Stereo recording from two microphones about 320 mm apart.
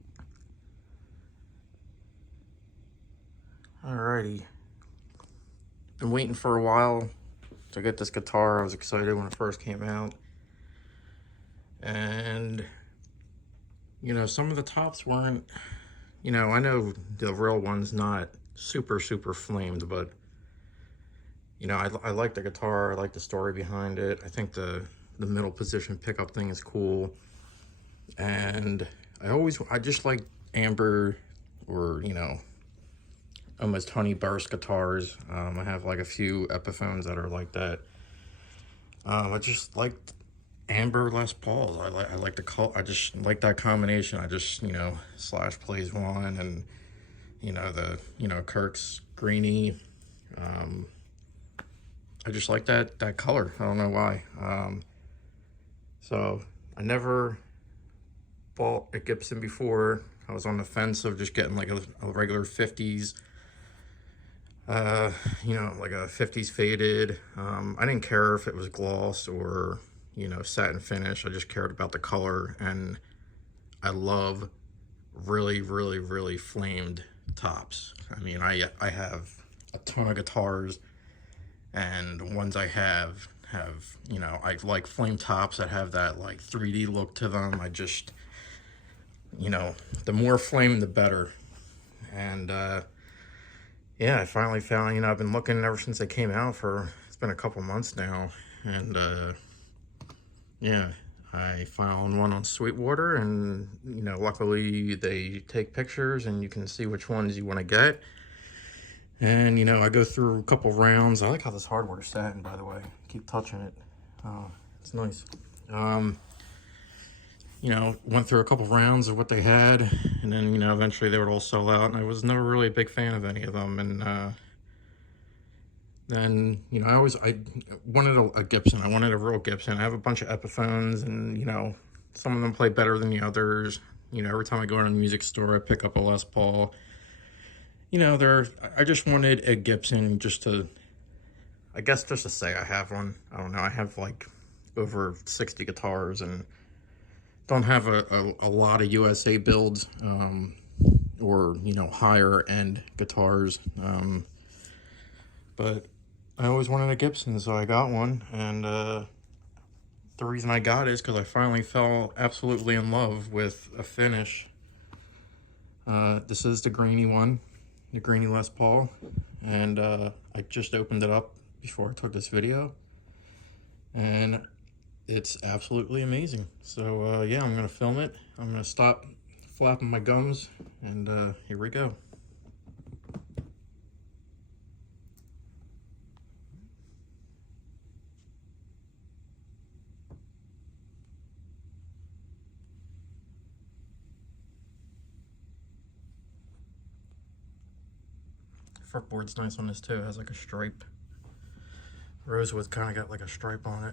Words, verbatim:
Alrighty. Been waiting for a while to get this guitar. I was excited when it first came out. And, you know, some of the tops weren't, you know, I know the real one's not super, super flamed, but, you know, I, I like the guitar. I like the story behind it. I think the, the middle position pickup thing is cool. And I always, I just like amber or, you know, almost honey burst guitars. Um, I have like a few Epiphones that are like that. Um, I just like amber Les Pauls. I like I like the col I just like that combination. I just, you know, Slash plays one, and you know the you know Kirk's greeny. Um, I just like that that color. I don't know why. Um, so I never bought a Gibson before. I was on the fence of just getting like a, a regular fifties. Uh, you know, like a fifties faded. Um, I didn't care if it was gloss or, you know, satin finish. I just cared about the color, and I love really, really, really flamed tops. I mean, I I have a ton of guitars, and the ones I have have, you know, I like flame tops that have that like three D look to them. I just, you know, the more flame, the better. And, uh, yeah, I finally found, you know, I've been looking ever since they came out for, it's been a couple months now. And, uh, yeah, I found one on Sweetwater, and, you know, luckily they take pictures and you can see which ones you want to get. And, you know, I go through a couple rounds. I like how this hardware is satin, by the way. Keep touching it. Oh, it's nice. Um, you know, went through a couple rounds of what they had, and then, you know, eventually they would all sell out, and I was never really a big fan of any of them. And uh, then, you know, I always, I wanted a, a Gibson. I wanted a real Gibson. I have a bunch of Epiphones, and, you know, some of them play better than the others. You know, every time I go in a music store, I pick up a Les Paul. You know, they're, I just wanted a Gibson just to, I guess just to say I have one. I don't know, I have like over sixty guitars, and don't have a, a, a lot of U S A builds, um, or, you know, higher end guitars. Um, but I always wanted a Gibson, so I got one. And uh, the reason I got it is because I finally fell absolutely in love with a finish. Uh, this is the grainy one. The grainy Les Paul, and uh, I just opened it up before I took this video, and it's absolutely amazing. So uh, yeah, I'm gonna film it. I'm gonna stop flapping my gums, and uh, here we go. Fretboard's nice on this too. It has like a stripe. Rosewood's kind of got like a stripe on it.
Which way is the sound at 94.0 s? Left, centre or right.
Centre.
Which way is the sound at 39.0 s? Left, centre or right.
Centre.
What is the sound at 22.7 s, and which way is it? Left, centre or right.
Speech, centre.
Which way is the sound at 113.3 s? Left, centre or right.
Centre.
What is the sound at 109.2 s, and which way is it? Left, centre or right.
Speech, left.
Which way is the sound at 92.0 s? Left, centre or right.
Centre.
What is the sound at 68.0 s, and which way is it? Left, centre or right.
Speech, centre.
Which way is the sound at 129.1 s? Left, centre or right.
Centre.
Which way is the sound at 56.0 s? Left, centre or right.
Centre.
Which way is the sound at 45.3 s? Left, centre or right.
Centre.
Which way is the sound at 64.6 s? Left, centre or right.
Centre.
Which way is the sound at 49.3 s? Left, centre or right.
Left.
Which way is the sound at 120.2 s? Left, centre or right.
Centre.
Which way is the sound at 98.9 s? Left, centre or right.
Left.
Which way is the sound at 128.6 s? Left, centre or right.
Left.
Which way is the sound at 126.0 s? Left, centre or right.
Left.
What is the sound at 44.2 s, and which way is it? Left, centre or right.
Speech, centre.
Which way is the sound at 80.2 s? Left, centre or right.
Centre.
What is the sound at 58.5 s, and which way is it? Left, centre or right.
Speech, centre.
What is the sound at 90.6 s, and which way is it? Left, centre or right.
Speech, centre.